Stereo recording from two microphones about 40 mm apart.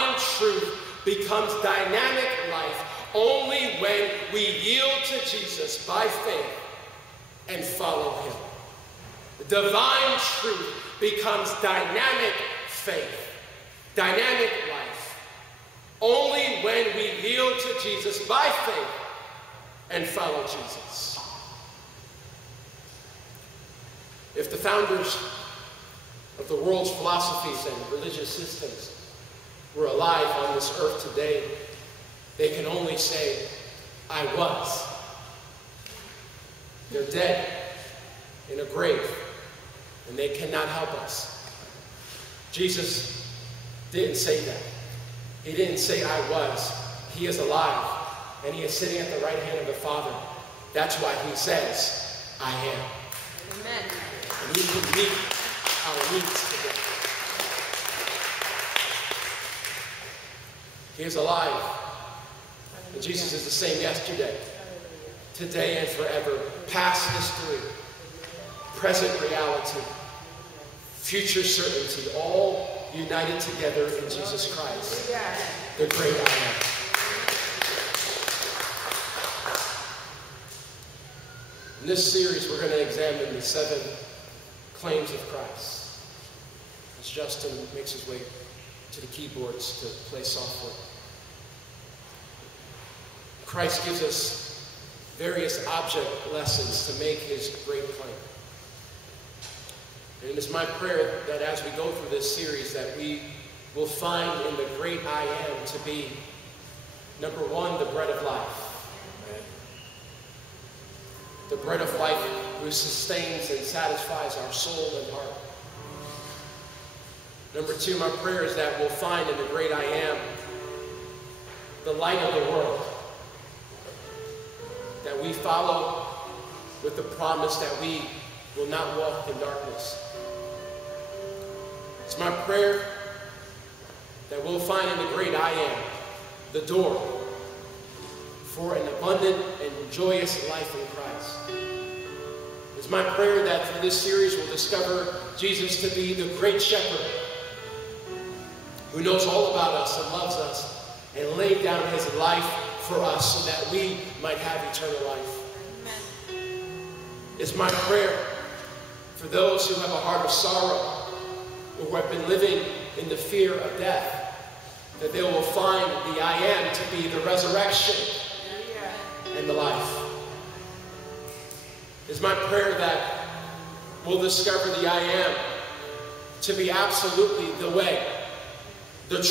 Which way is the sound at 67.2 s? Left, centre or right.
Centre.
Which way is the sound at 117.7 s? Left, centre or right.
Centre.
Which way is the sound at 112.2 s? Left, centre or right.
Centre.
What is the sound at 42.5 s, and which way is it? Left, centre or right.
A man's voice, centre.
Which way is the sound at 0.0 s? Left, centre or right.
Centre.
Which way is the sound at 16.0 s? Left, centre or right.
Centre.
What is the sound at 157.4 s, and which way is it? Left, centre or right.
A man's voice, centre.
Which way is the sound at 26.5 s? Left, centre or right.
Centre.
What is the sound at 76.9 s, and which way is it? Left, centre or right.
Tap, centre.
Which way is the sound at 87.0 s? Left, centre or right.
Centre.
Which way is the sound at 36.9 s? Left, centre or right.
Centre.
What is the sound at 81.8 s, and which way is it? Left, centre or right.
A man's voice, centre.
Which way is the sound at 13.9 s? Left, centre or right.
Centre.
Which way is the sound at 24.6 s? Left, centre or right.
Centre.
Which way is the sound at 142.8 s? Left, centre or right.
Centre.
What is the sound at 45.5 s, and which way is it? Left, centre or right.
A man's voice, centre.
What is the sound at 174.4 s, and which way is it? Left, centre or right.
A man's voice, centre.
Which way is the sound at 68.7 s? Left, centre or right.
Centre.